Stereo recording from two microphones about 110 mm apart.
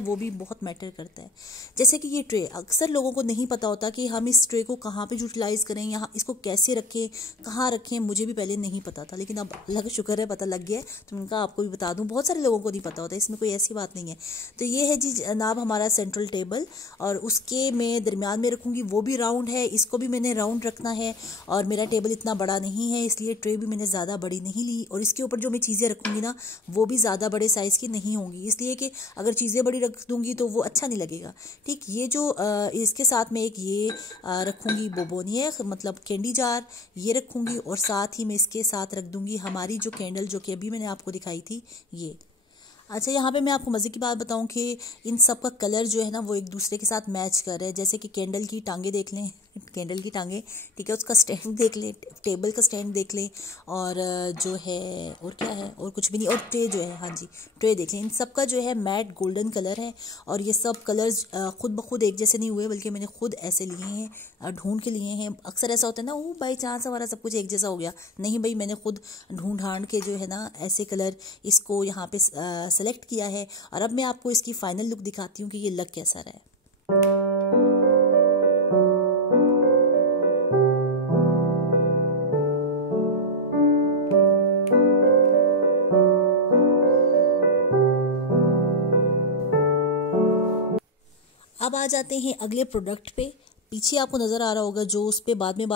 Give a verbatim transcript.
वो भी बहुत मैटर करता है। जैसे कि ये ट्रे, अक्सर लोगों को नहीं पता होता कि हम इस ट्रे को कहाँ पे यूटिलाइज़ करें, यहाँ इसको कैसे रखें, कहाँ रखें। मुझे भी पहले नहीं पता था, लेकिन अब अल्लाह का शुक्र है पता लग गया है, तो उनका आपको भी बता दूँ। बहुत सारे लोगों को नहीं पता होता, इसमें कोई ऐसी बात नहीं है। तो ये है जी जनाब हमारा सेंट्रल टेबल, और उसके मैं दरमियान में रखूँगी, वो भी राउंड है, इसको भी मैंने राउंड रखना है। और मेरा टेबल इतना बड़ा नहीं है, इसलिए ट्रे भी मैंने ज़्यादा बड़ी नहीं ली। और इसके ऊपर जो मैं चीज़ें रखूँगी ना, वो भी ज़्यादा बड़े साइज़ की नहीं होंगी, इसलिए कि अगर चीज़ें बड़ी रख दूँगी तो वो अच्छा नहीं लगेगा। ठीक, ये जो आ, इसके साथ मैं एक ये रखूँगी बोबोनिए, मतलब कैंडी जार, ये रखूँगी। और साथ ही मैं इसके साथ रख दूँगी हमारी जो कैंडल, जो कि अभी मैंने आपको दिखाई थी ये। अच्छा, यहाँ पे मैं आपको मज़े की बात बताऊँ कि इन सब का कलर जो है ना वो एक दूसरे के साथ मैच कर रहा है। जैसे कि कैंडल की टांगे देख लें, कैंडल की टांगे, ठीक है, उसका स्टैंड देख लें, टेबल का स्टैंड देख लें, और जो है और क्या है, और कुछ भी नहीं, और ट्रे जो है, हाँ जी ट्रे देख लें। इन सब का जो है मैट गोल्डन कलर है। और ये सब कलर्स खुद ब खुद एक जैसे नहीं हुए, बल्कि मैंने खुद ऐसे लिए हैं, ढूंढ के लिए हैं। अक्सर ऐसा होता है ना, वो बाई चांस हमारा सब कुछ एक जैसा हो गया। नहीं भाई, मैंने खुद ढूंढ ढांड के जो है ना ऐसे कलर इसको यहाँ पे सेलेक्ट किया है। और अब मैं आपको इसकी फाइनल लुक दिखाती हूँ कि ये लग कैसा रहा है। अब आ जाते हैं अगले प्रोडक्ट पे। पीछे आपको नज़र आ रहा होगा जो उस पे बाद में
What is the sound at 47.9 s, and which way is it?
Speech, 35° left (ahead or behind).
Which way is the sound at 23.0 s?
30° left (ahead or behind).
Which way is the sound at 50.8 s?
25° left (ahead or behind).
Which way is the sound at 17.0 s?
25° left (ahead or behind).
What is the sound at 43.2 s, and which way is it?
A woman's voice, 45° left (ahead or behind).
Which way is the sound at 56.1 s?
25° left (ahead or behind).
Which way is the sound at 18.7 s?
25° left (ahead or behind).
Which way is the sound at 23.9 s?
40° left (ahead or behind).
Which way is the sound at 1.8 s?
25° left (ahead or behind).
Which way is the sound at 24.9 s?
25° left (ahead or behind).